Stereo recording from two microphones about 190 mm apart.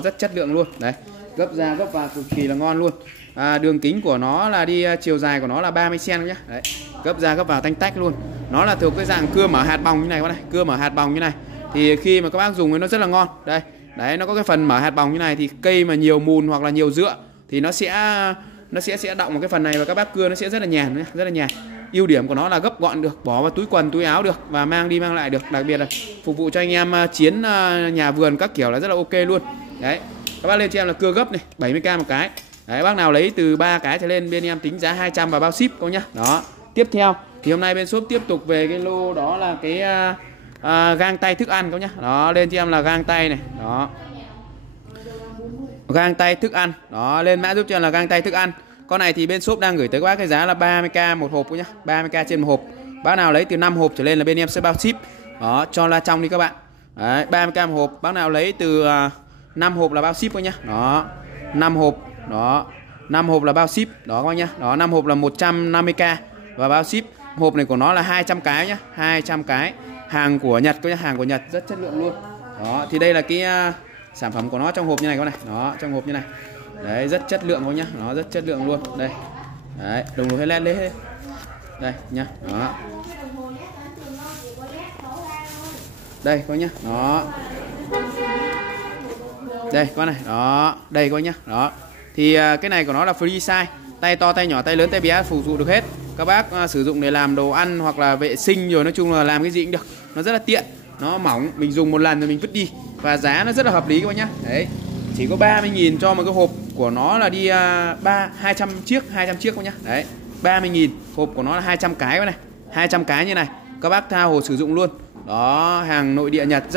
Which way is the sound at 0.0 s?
55° right (ahead or behind).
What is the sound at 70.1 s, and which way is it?
Speech, 60° right (ahead or behind).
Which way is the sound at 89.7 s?
60° right (ahead or behind).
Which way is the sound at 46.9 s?
60° right (ahead or behind).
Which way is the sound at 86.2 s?
55° right (ahead or behind).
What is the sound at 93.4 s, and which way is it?
A man's voice, 65° right (ahead or behind).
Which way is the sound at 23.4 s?
60° right (ahead or behind).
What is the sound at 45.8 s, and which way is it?
Speech, 60° right (ahead or behind).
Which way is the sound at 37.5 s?
55° right (ahead or behind).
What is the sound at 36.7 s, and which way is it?
Speech, 35° right (ahead or behind).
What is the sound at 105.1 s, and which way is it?
A man's voice, 45° right (ahead or behind).